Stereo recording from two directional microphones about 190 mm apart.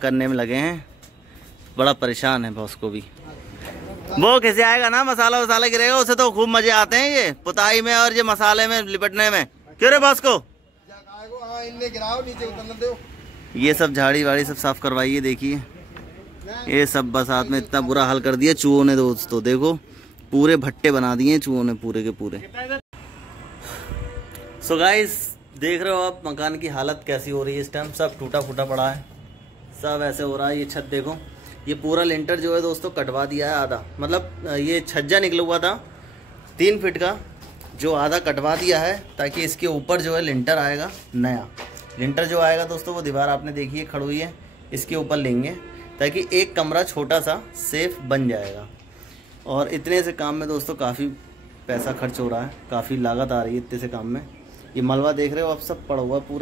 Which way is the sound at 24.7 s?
5° right (ahead or behind).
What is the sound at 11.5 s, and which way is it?
Speech, 45° left (ahead or behind).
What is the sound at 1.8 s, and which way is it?
A man's voice, centre (ahead or behind).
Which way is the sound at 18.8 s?
Centre (ahead or behind).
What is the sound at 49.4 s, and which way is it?
A man's voice, 5° right (ahead or behind).